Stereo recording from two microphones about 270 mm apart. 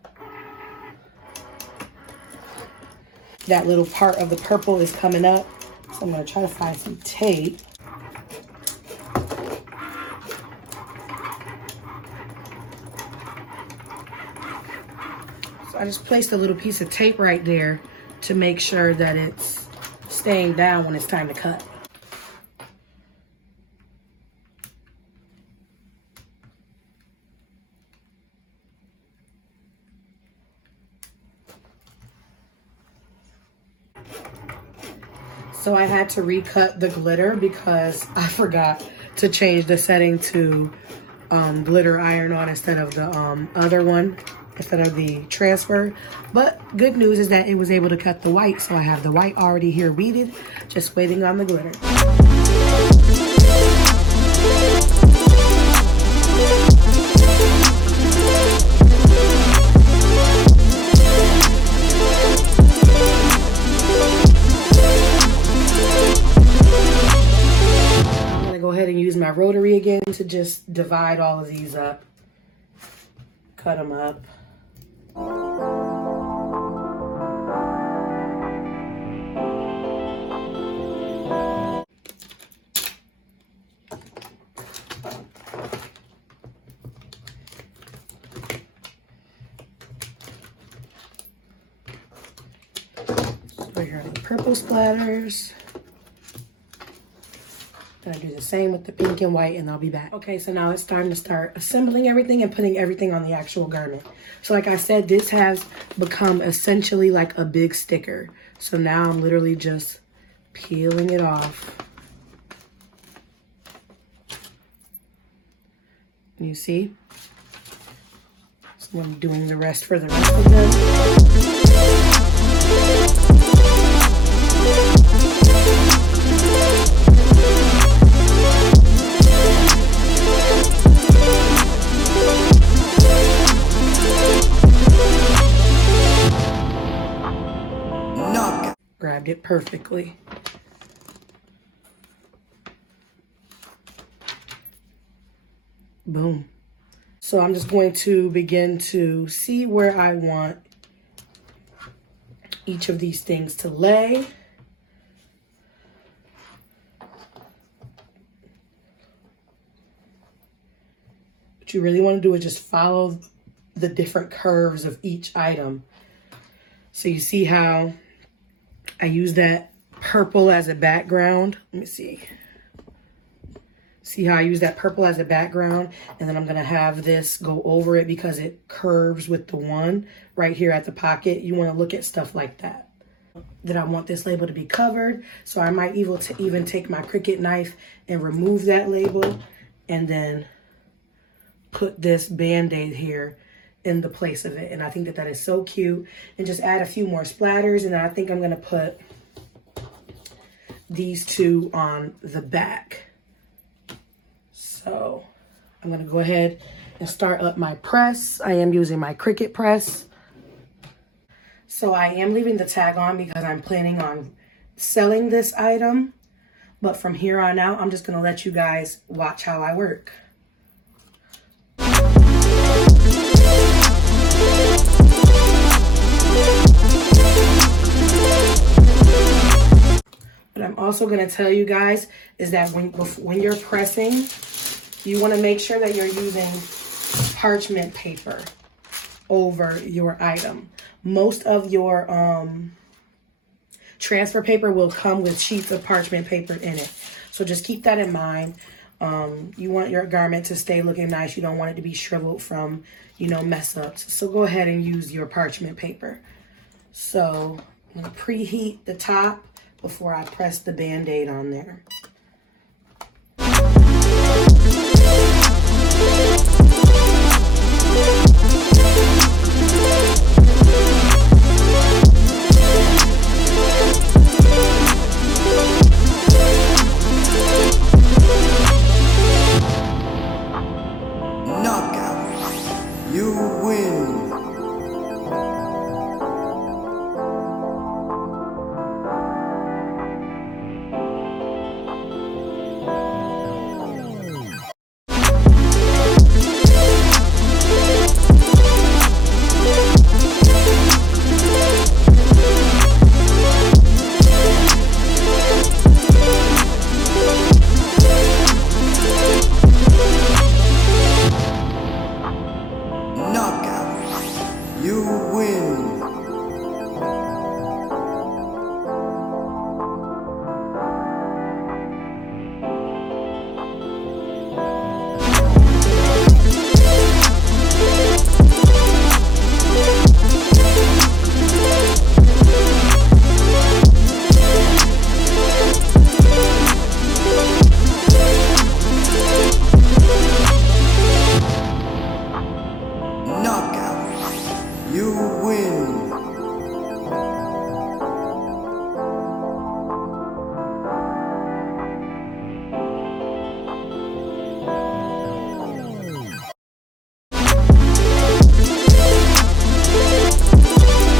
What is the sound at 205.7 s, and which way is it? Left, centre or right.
Speech, right.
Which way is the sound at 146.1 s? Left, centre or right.
Right.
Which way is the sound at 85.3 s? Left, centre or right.
Centre.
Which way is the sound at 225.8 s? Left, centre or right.
Centre.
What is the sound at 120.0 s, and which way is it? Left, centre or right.
Music, centre.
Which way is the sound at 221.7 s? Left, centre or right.
Centre.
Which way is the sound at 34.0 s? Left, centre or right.
Centre.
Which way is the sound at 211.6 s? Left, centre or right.
Right.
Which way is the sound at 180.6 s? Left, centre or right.
Right.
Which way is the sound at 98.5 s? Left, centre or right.
Right.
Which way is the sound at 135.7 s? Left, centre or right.
Centre.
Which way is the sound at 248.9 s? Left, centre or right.
Right.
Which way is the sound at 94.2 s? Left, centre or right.
Right.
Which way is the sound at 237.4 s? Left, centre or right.
Right.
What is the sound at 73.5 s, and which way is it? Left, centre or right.
Speech, right.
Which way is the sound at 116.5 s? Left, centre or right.
Right.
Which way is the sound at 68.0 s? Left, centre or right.
Centre.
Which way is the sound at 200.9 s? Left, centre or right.
Right.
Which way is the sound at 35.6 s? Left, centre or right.
Right.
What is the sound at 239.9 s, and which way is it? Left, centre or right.
Speech, right.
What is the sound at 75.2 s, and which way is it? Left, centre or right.
Music, centre.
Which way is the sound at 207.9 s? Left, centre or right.
Centre.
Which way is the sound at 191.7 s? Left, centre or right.
Right.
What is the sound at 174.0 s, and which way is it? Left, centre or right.
Speech, right.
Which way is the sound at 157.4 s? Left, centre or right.
Centre.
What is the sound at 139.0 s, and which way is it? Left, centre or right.
Speech, right.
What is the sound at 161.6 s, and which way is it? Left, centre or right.
Speech, right.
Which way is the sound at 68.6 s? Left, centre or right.
Right.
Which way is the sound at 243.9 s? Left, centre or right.
Right.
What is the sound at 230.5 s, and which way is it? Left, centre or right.
Speech, right.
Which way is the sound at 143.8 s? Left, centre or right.
Right.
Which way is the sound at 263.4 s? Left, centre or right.
Centre.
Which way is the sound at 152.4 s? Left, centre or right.
Right.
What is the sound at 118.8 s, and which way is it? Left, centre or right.
Speech, right.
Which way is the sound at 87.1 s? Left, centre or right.
Centre.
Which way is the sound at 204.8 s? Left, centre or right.
Right.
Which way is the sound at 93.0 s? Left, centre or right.
Centre.